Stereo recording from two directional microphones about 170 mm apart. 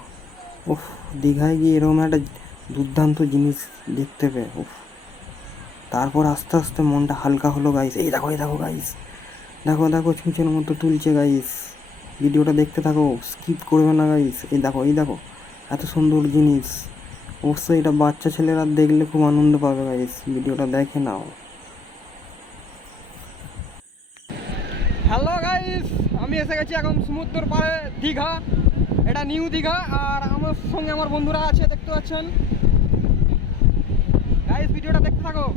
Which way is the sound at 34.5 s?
10° left (ahead or behind).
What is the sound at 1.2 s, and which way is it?
Speech, 15° left (ahead or behind).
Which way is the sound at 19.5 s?
15° left (ahead or behind).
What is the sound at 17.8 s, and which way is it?
Speech, 15° left (ahead or behind).